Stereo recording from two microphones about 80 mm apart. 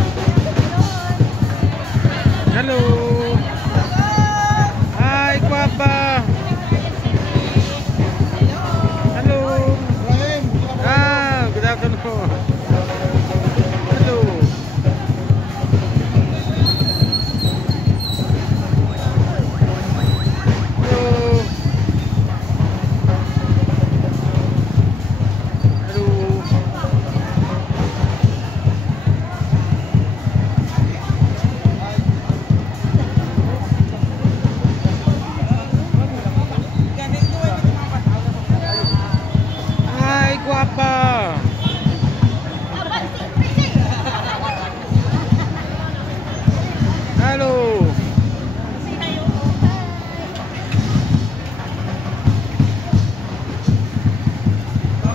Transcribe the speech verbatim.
Halo. Hai guapa. Halo. Ah, good afternoon. Halo. Guapa. Halo.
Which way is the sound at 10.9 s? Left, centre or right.
Left.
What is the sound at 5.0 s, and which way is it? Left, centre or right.
Boat, left.